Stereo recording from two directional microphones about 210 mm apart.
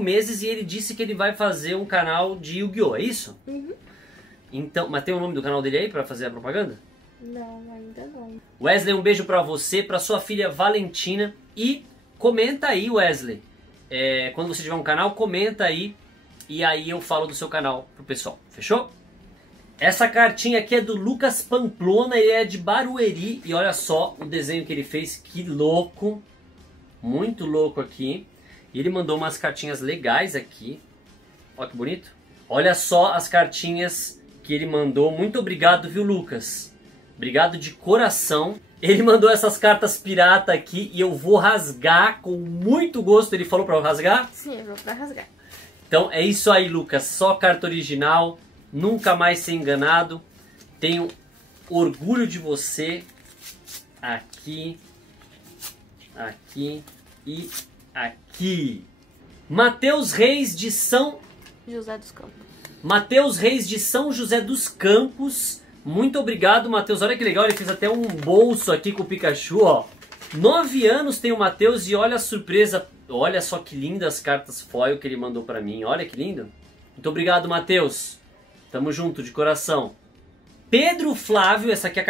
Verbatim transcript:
meses e ele disse que ele vai fazer um canal de Yu-Gi-Oh! É isso? Uhum. Então, mas tem o nome do canal dele aí pra fazer a propaganda? Não, ainda não. Wesley, um beijo pra você, pra sua filha Valentina. E comenta aí, Wesley. É, quando você tiver um canal, comenta aí. E aí eu falo do seu canal pro pessoal. Fechou? Essa cartinha aqui é do Lucas Pamplona, ele é de Barueri. E olha só o desenho que ele fez, que louco. Muito louco aqui. E ele mandou umas cartinhas legais aqui. Olha que bonito. Olha só as cartinhas que ele mandou. Muito obrigado, viu, Lucas? Obrigado de coração. Ele mandou essas cartas pirata aqui e eu vou rasgar com muito gosto. Ele falou pra eu rasgar? Sim, eu vou pra rasgar. Então é isso aí, Lucas. Só carta original. Nunca mais ser enganado. Tenho orgulho de você. Aqui. Aqui. E aqui. Matheus Reis de São José dos Campos. Matheus Reis de São José dos Campos. Muito obrigado, Matheus. Olha que legal, ele fez até um bolso aqui com o Pikachu, ó. Nove anos tem o Matheus e olha a surpresa. Olha só que lindas cartas foil que ele mandou pra mim. Olha que lindo. Muito obrigado, Matheus. Tamo junto, de coração. Pedro Flávio, essa aqui é a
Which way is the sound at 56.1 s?
5° right (ahead or behind).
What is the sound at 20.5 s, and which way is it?
Speech, centre (ahead or behind).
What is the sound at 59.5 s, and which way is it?
Speech, centre (ahead or behind).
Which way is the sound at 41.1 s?
Centre (ahead or behind).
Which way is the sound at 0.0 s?
Centre (ahead or behind).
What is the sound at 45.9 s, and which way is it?
Speech, 5° right (ahead or behind).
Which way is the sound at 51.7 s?
5° right (ahead or behind).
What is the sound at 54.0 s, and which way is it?
Speech, 5° right (ahead or behind).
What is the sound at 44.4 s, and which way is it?
A woman's voice, 20° left (ahead or behind).